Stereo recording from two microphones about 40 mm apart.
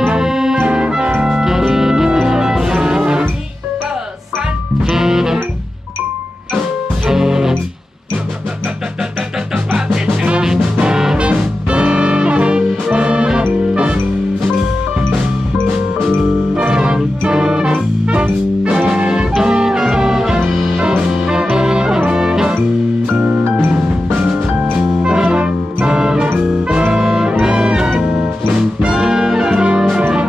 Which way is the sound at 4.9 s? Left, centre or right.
Centre.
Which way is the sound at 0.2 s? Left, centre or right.
Centre.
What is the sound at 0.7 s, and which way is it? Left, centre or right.
Music, right.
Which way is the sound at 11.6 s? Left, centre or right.
Right.